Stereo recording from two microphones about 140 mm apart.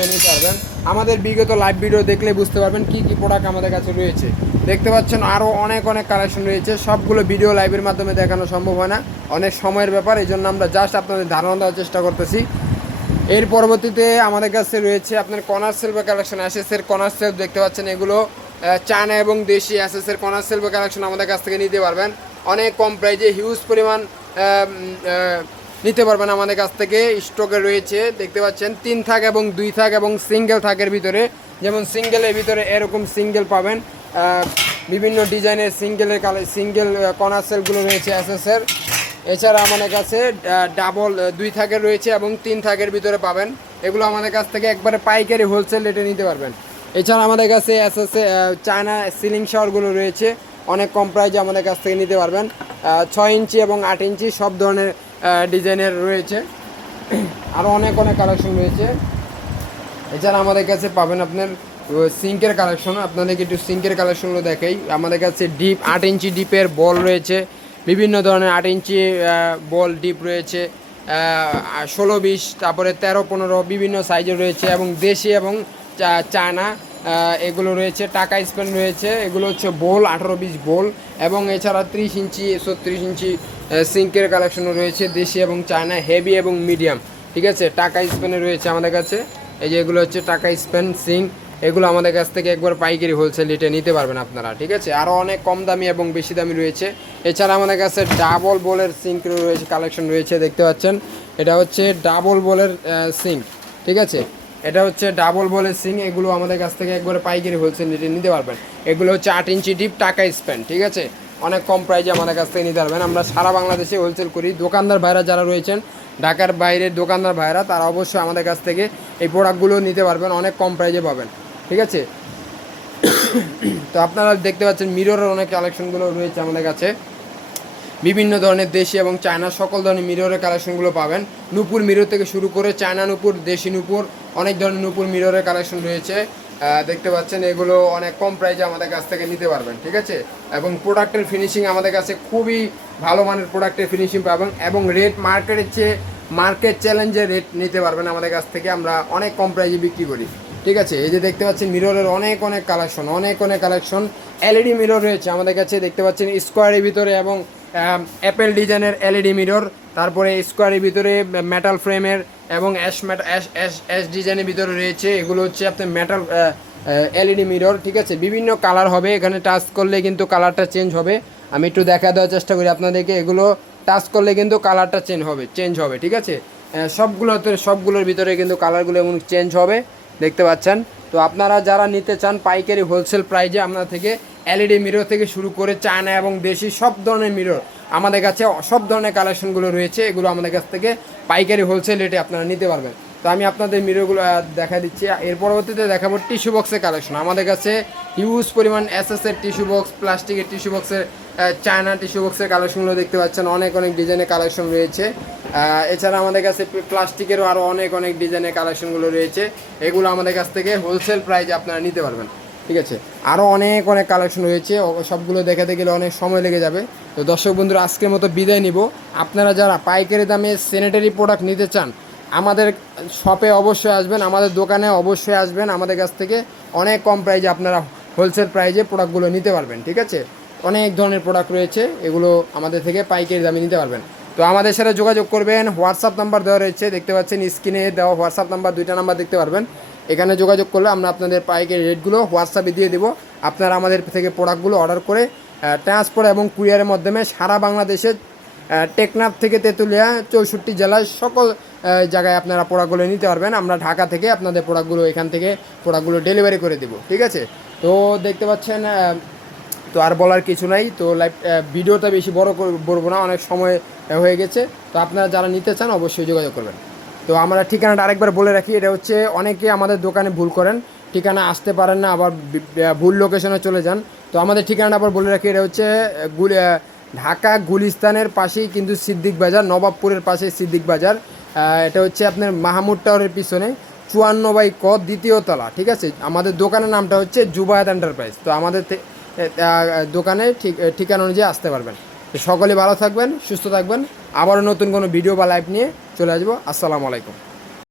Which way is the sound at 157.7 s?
15° left (ahead or behind).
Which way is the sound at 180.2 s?
10° right (ahead or behind).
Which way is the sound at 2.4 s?
35° left (ahead or behind).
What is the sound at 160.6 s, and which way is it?
Speech, 15° left (ahead or behind).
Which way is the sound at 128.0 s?
Centre (ahead or behind).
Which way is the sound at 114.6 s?
30° left (ahead or behind).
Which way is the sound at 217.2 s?
40° left (ahead or behind).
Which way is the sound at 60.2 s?
30° left (ahead or behind).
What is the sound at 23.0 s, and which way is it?
Speech, 5° right (ahead or behind).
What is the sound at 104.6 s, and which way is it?
A man's voice, 15° left (ahead or behind).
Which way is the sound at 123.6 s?
25° left (ahead or behind).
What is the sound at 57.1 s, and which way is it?
Speech, 35° left (ahead or behind).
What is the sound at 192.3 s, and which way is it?
A man's voice, 20° left (ahead or behind).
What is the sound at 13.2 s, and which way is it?
Speech, 30° left (ahead or behind).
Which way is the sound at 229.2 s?
25° left (ahead or behind).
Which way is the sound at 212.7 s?
25° left (ahead or behind).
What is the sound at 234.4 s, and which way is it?
Speech, 10° left (ahead or behind).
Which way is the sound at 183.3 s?
10° left (ahead or behind).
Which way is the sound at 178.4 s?
25° right (ahead or behind).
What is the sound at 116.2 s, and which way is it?
Speech, 5° left (ahead or behind).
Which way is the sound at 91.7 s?
15° left (ahead or behind).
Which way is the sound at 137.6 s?
5° right (ahead or behind).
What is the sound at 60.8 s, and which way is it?
Speech, 10° left (ahead or behind).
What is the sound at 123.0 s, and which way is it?
Cough, 45° left (ahead or behind).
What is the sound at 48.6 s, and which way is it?
Speech, 15° left (ahead or behind).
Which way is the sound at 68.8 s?
10° left (ahead or behind).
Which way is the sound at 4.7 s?
10° left (ahead or behind).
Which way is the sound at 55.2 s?
10° left (ahead or behind).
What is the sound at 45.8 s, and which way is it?
Speech, 25° left (ahead or behind).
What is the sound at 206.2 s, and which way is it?
Speech, 15° left (ahead or behind).